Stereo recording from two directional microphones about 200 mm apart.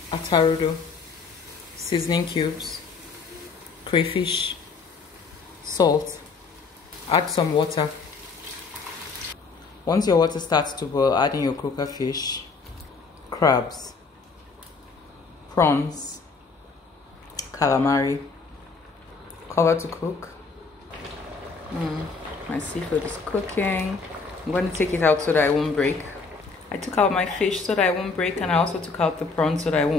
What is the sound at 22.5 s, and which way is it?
A woman's voice, 10° left (ahead or behind).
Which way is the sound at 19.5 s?
15° left (ahead or behind).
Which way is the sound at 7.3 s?
25° left (ahead or behind).